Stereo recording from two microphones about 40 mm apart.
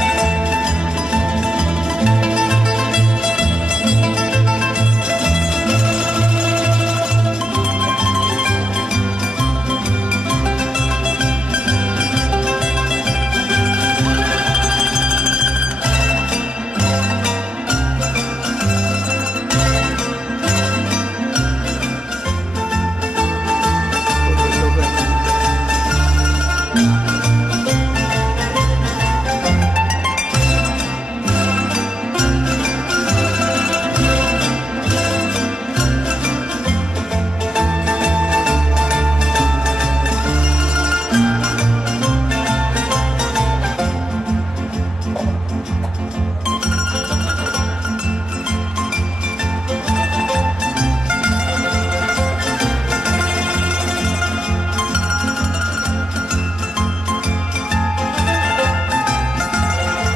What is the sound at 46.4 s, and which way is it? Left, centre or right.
Music, right.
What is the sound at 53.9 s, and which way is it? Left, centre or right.
Music, centre.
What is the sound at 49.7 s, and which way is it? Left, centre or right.
Music, right.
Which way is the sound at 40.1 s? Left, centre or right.
Right.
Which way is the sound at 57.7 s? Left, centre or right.
Centre.